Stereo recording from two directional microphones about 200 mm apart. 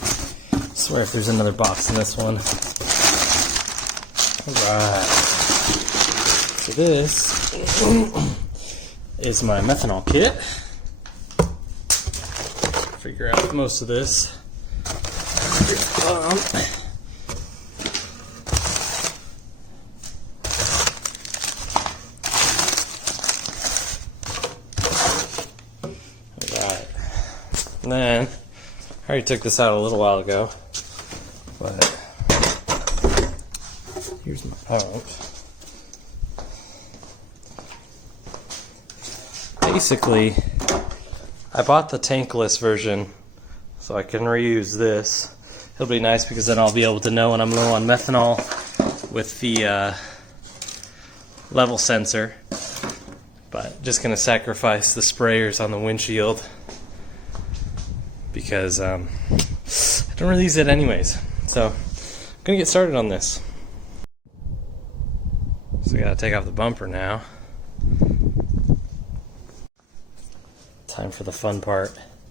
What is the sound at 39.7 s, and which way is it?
Speech, 60° left (ahead or behind).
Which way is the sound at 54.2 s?
5° left (ahead or behind).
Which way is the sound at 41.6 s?
Centre (ahead or behind).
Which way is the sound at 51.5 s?
Centre (ahead or behind).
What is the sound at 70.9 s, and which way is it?
Speech, 20° left (ahead or behind).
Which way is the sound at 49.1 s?
Centre (ahead or behind).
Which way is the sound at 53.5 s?
Centre (ahead or behind).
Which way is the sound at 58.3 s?
Centre (ahead or behind).